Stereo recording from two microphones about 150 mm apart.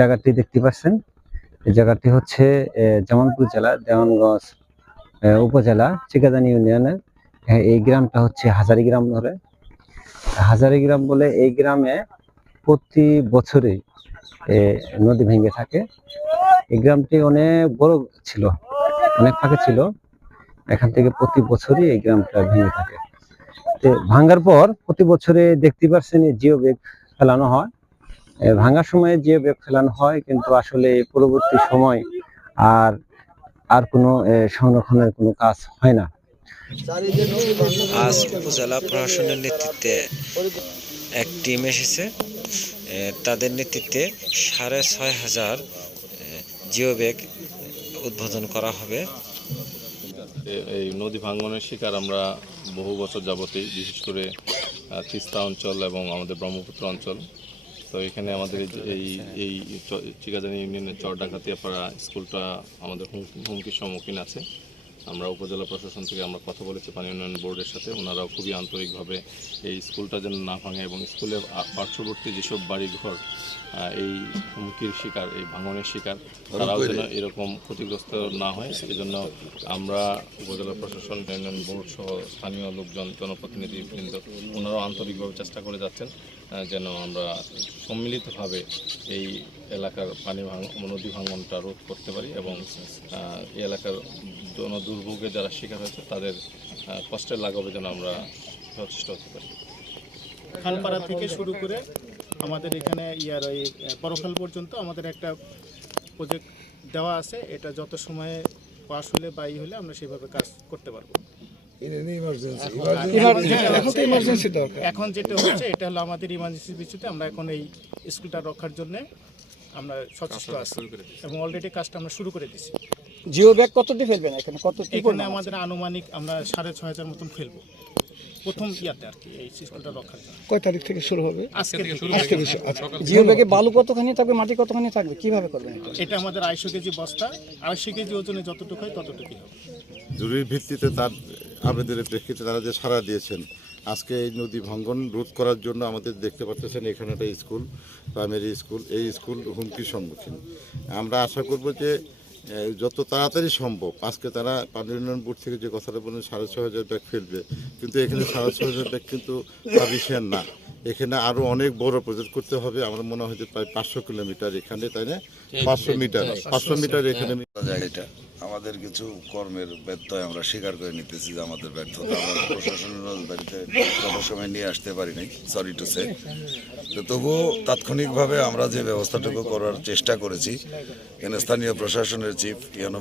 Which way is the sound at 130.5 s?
90° left.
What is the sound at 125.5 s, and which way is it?
Speech, 10° left (ahead or behind).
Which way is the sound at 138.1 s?
40° left (ahead or behind).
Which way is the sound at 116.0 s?
10° left (ahead or behind).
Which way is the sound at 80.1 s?
10° left (ahead or behind).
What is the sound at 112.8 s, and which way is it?
Speech, 45° right (ahead or behind).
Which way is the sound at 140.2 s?
15° left (ahead or behind).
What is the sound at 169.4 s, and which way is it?
Speech, 15° left (ahead or behind).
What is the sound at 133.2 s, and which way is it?
Speech, 45° right (ahead or behind).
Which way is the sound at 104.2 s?
15° left (ahead or behind).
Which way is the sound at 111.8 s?
45° right (ahead or behind).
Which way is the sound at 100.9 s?
45° left (ahead or behind).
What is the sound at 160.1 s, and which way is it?
Speech, 15° left (ahead or behind).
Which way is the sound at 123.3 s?
45° right (ahead or behind).